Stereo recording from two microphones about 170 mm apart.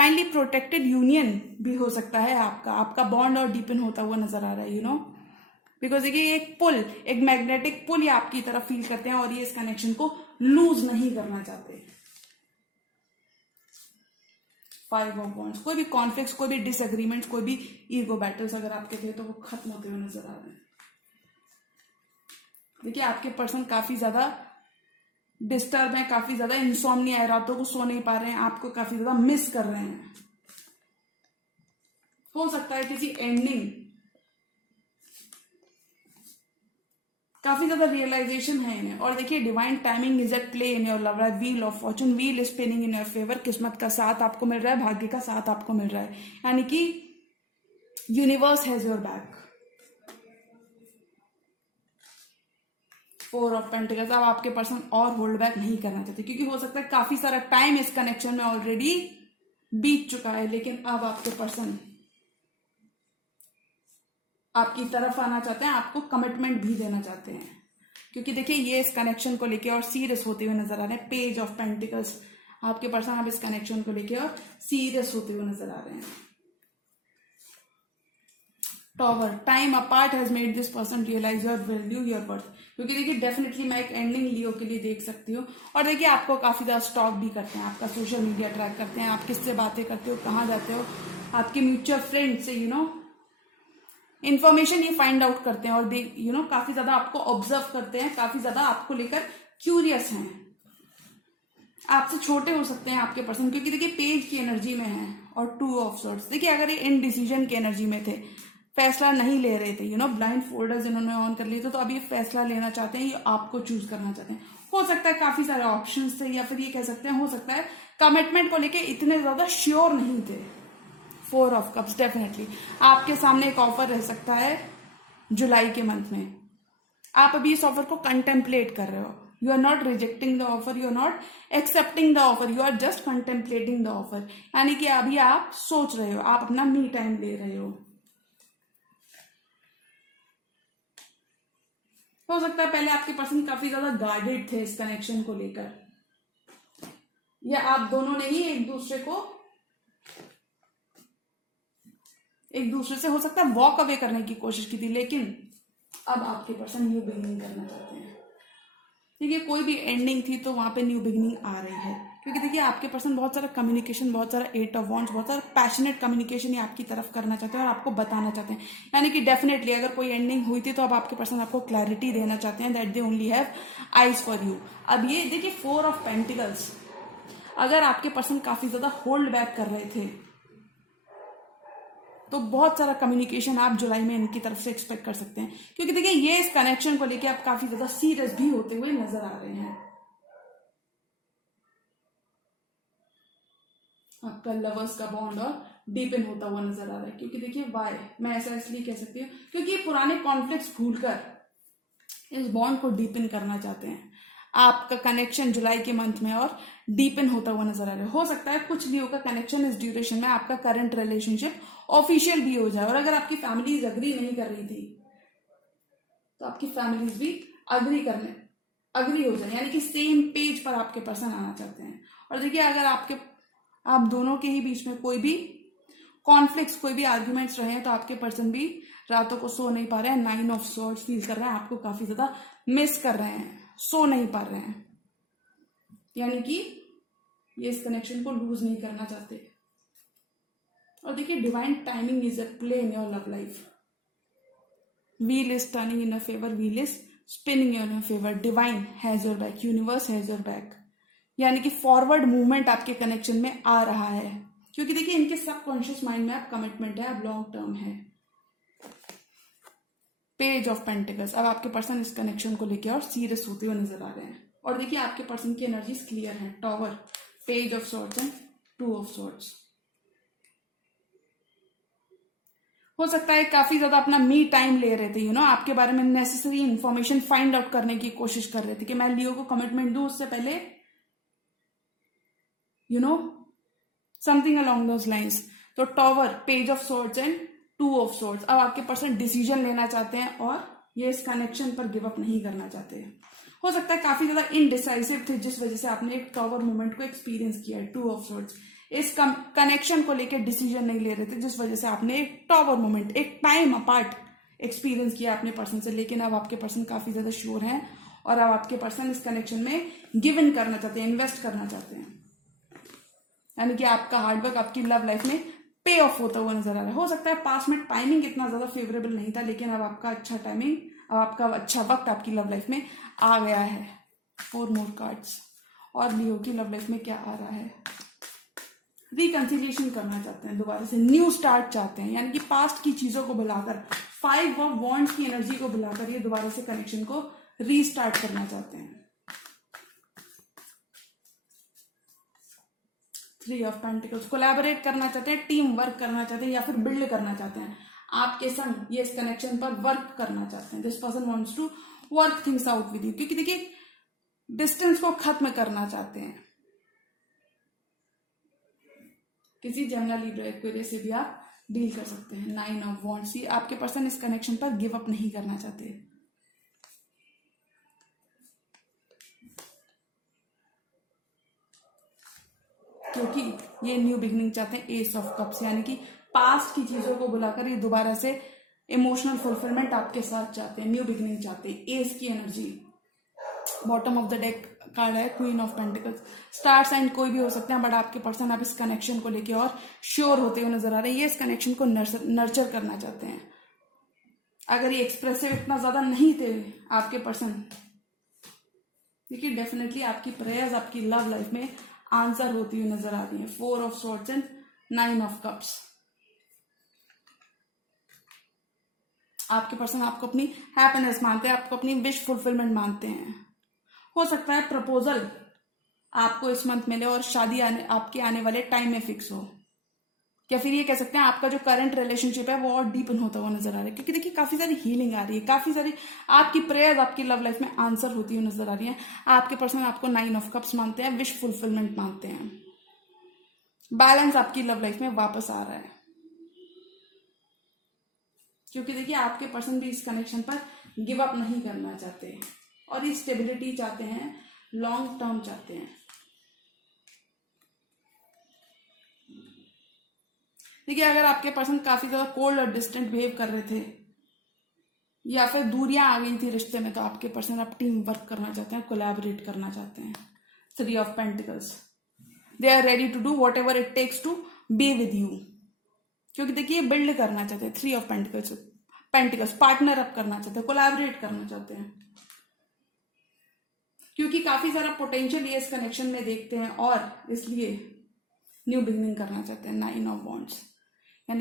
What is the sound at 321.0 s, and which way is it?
A woman's voice, 35° left (ahead or behind).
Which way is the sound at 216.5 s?
30° left (ahead or behind).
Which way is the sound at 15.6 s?
35° left (ahead or behind).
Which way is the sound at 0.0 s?
45° left (ahead or behind).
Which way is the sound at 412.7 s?
40° left (ahead or behind).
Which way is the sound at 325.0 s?
40° left (ahead or behind).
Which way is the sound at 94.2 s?
40° left (ahead or behind).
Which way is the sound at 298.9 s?
35° left (ahead or behind).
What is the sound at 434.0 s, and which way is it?
A woman's voice, 40° left (ahead or behind).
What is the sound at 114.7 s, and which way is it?
A woman's voice, 35° left (ahead or behind).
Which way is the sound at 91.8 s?
35° left (ahead or behind).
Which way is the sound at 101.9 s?
35° left (ahead or behind).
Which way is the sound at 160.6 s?
40° left (ahead or behind).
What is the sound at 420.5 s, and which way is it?
A woman's voice, 35° left (ahead or behind).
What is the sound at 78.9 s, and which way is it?
A woman's voice, 35° left (ahead or behind).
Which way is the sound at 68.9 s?
40° left (ahead or behind).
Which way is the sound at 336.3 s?
30° left (ahead or behind).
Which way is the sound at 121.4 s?
40° left (ahead or behind).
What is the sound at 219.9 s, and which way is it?
A woman's voice, 35° left (ahead or behind).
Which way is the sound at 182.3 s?
35° left (ahead or behind).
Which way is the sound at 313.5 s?
35° left (ahead or behind).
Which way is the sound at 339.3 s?
25° left (ahead or behind).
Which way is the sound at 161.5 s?
40° left (ahead or behind).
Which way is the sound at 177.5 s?
30° left (ahead or behind).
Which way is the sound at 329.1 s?
35° left (ahead or behind).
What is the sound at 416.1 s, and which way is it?
A woman's voice, 35° left (ahead or behind).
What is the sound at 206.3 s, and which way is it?
A woman's voice, 40° left (ahead or behind).